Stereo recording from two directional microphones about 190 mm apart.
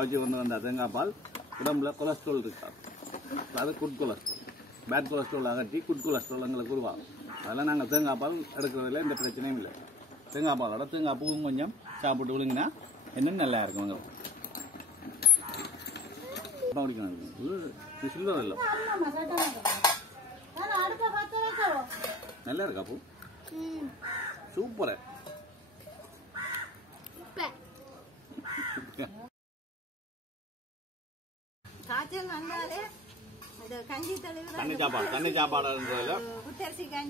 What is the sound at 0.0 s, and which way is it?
Speech, 15° right (ahead or behind).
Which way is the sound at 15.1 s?
60° left (ahead or behind).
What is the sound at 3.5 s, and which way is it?
Speech, 20° right (ahead or behind).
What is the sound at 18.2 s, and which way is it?
Speech, 15° right (ahead or behind).